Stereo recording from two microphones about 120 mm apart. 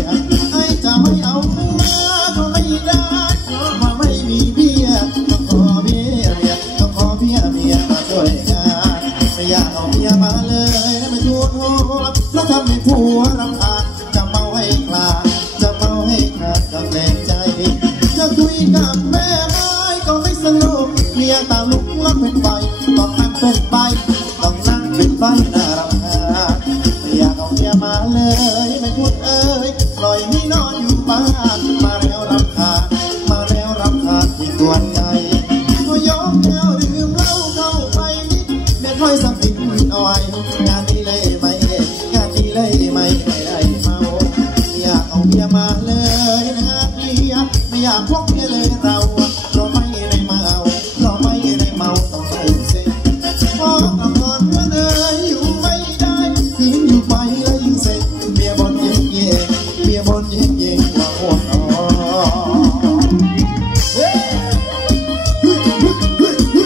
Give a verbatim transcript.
ไอ้จะไม่เอาเนื้อก็ไม่ได้มาไม่มีเบี้ยต้องขอเบี้ยเมียต้องขอเบี้ยเมียมาช่วยงานไม่อยากเอาเมียมาเลยไม่ทูลหัวแล้วทำให้ผัวรำคาญจะเมาให้คลาจะเมาให้ขาดกับแรงใจจะคุยกับแม่ไม้ก็ไม่สนุกเมียตาลุกลักเป็นไฟต้องนั่งเป็นไฟต้องนั่งเป็นไฟน่ารำคาญไม่อยากเอาเมียมาเลยไม่พูดเอ้ยปล่อยให้นอนอยู่บ้านมาแล้วรำคาญมาแล้วรำคาญที่ปวดใจก็ยอมแก้วดื่มเหล้าเข้าไปนิดเด็ดห้อยสักนิดหน่อยงานนี้เลยไม่เด็ดงานนี้เลยไม่ไม่ได้เมาไม่อยากเอาเมียมาเลยนะเมียไม่อยากพกเมียเลยเราเราไม่ได้เมาเราไม่ได้เมาต้องไปเส้นพอกับนอนเมื่อเนยอยู่ไม่ได้คืนอยู่ไปแล้วยิ่งเสร็จเมียบนเย็นเย็นเมียบนเย็นเย็นว่าโอ้โห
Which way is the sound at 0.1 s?
25° left (ahead or behind).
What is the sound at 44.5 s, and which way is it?
Music, 25° left (ahead or behind).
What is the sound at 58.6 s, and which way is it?
Music, 25° left (ahead or behind).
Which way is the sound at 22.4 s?
25° left (ahead or behind).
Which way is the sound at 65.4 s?
25° left (ahead or behind).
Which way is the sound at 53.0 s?
25° left (ahead or behind).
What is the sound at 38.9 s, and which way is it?
Music, 25° left (ahead or behind).